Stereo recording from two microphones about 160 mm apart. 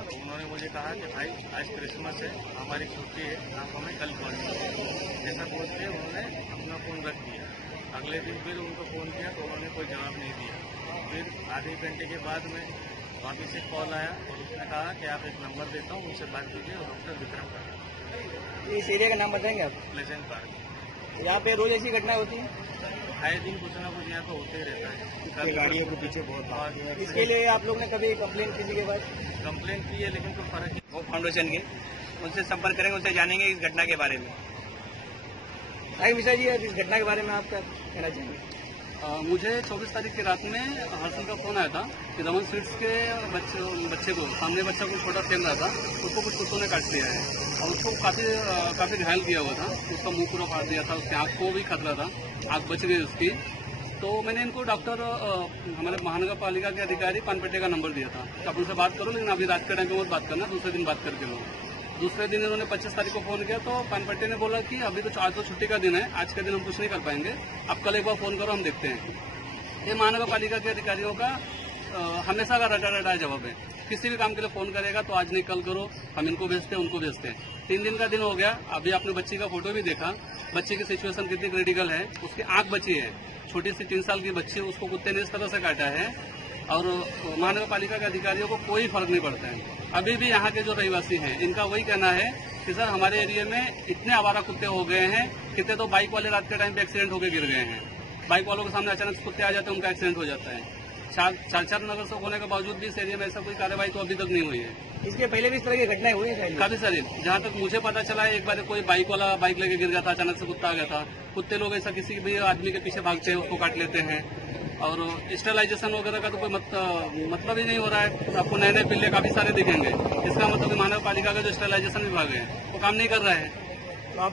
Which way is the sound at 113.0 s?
5° left (ahead or behind).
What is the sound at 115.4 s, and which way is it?
Speech, 5° left (ahead or behind).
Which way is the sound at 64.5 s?
10° left (ahead or behind).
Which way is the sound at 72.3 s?
5° left (ahead or behind).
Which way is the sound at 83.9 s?
5° left (ahead or behind).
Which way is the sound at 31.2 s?
5° left (ahead or behind).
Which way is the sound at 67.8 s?
10° left (ahead or behind).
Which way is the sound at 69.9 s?
5° left (ahead or behind).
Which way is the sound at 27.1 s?
55° right (ahead or behind).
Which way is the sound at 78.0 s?
10° left (ahead or behind).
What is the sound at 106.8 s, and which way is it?
Speech, 10° left (ahead or behind).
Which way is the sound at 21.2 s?
55° right (ahead or behind).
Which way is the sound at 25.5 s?
35° left (ahead or behind).